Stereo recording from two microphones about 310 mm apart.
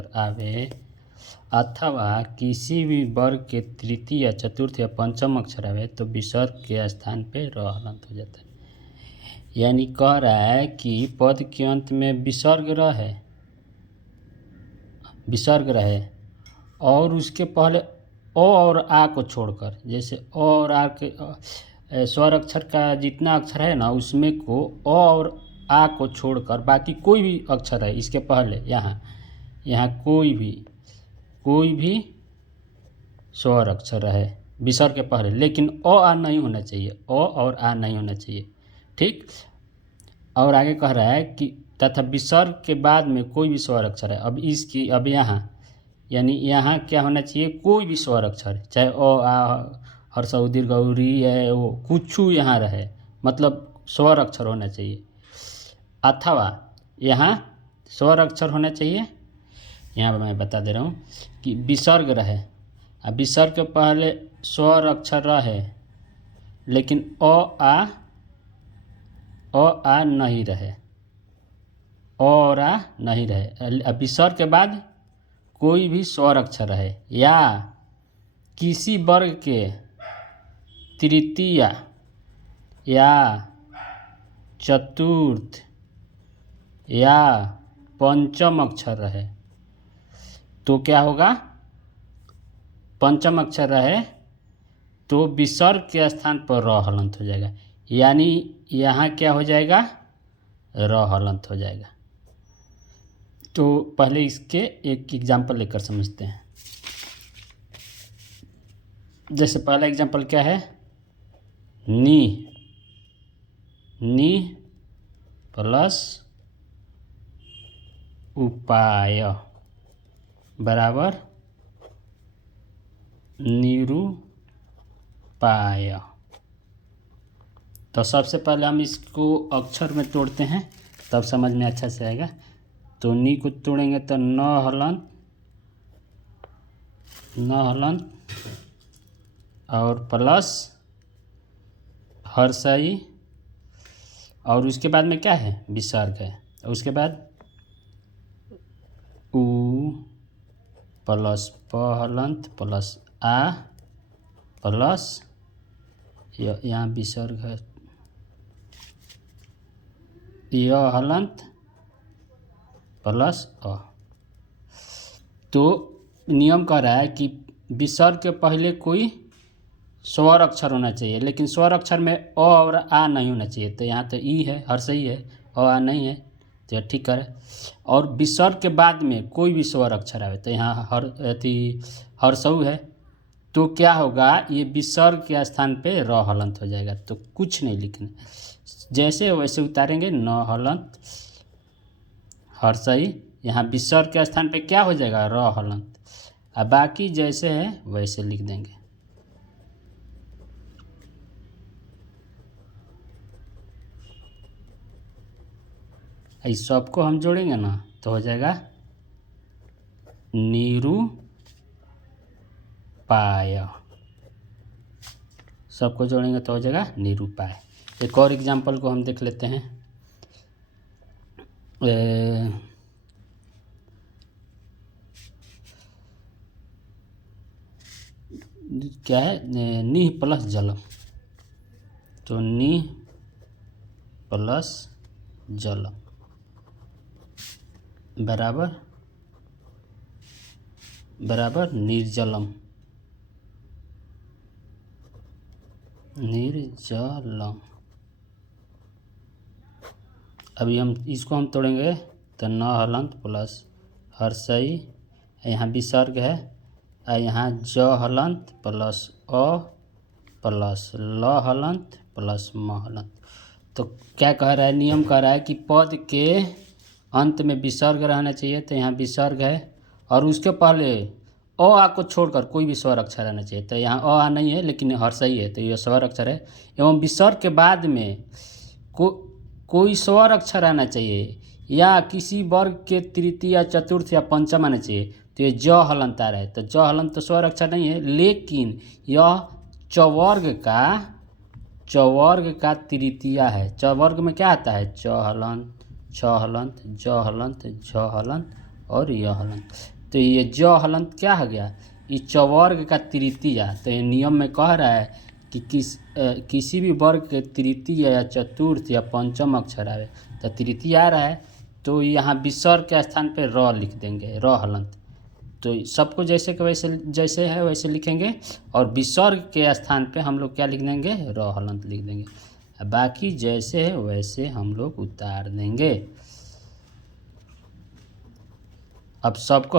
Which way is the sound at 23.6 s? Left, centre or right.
Centre.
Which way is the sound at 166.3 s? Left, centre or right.
Centre.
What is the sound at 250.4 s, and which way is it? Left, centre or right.
Speech, centre.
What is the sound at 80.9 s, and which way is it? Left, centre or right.
Speech, centre.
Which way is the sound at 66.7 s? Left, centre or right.
Centre.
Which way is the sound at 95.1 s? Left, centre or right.
Centre.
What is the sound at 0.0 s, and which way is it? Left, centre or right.
Speech, centre.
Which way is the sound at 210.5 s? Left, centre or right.
Centre.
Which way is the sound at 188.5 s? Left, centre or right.
Centre.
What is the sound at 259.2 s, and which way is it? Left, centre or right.
Speech, centre.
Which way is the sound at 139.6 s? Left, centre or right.
Centre.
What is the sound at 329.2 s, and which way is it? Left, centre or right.
Speech, centre.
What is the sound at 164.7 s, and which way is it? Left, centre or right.
Snort, centre.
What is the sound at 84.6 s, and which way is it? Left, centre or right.
Speech, centre.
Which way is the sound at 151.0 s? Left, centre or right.
Centre.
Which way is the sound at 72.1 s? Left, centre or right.
Centre.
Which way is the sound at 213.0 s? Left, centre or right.
Centre.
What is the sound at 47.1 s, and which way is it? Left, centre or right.
Speech, centre.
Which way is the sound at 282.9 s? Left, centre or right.
Centre.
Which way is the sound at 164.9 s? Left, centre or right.
Centre.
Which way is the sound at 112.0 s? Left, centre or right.
Centre.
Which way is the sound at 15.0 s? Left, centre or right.
Centre.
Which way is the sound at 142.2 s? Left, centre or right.
Centre.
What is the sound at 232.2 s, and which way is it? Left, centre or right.
Speech, centre.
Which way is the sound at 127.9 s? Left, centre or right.
Centre.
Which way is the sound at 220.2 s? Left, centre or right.
Centre.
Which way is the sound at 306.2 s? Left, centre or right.
Centre.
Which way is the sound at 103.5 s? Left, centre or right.
Centre.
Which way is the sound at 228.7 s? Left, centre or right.
Centre.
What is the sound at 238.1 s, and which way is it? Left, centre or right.
Speech, centre.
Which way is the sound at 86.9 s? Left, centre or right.
Centre.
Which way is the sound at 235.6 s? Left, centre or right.
Centre.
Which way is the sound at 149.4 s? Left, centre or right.
Centre.